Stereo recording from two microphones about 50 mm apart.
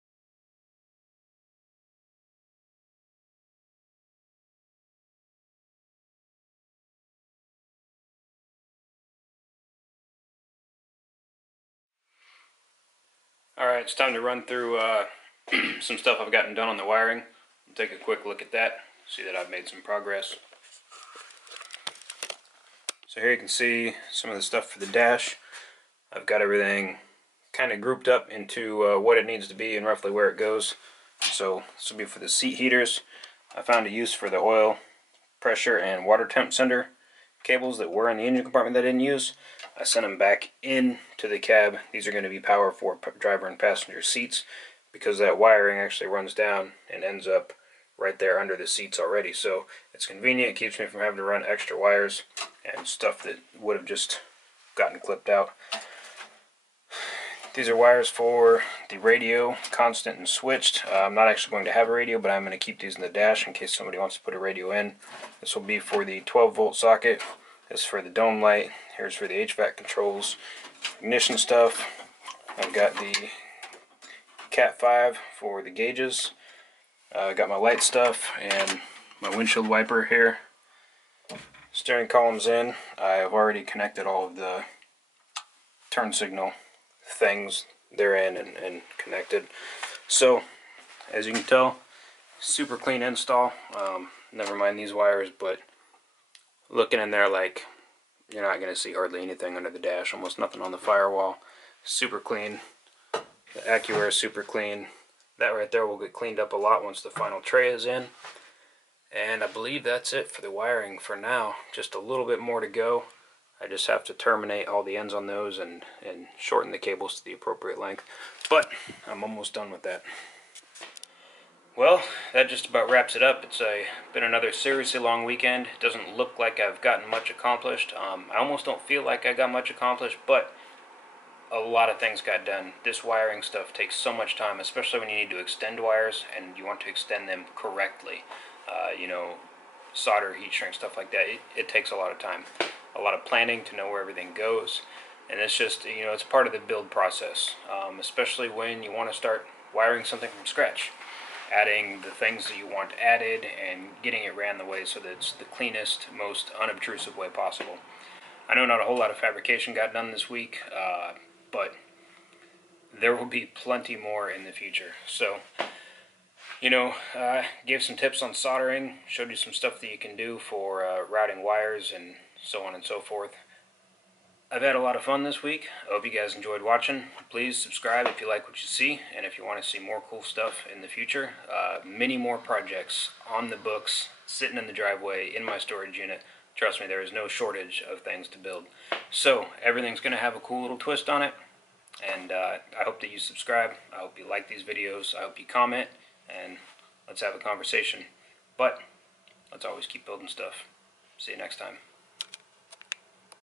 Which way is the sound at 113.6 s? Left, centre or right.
Centre.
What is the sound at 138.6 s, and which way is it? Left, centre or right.
Speech, centre.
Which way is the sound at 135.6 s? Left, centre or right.
Centre.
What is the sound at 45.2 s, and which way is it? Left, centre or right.
Speech, centre.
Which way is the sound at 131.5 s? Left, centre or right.
Centre.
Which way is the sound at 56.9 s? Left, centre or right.
Centre.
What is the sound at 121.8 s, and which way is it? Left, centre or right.
Speech, centre.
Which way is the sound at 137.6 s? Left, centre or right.
Left.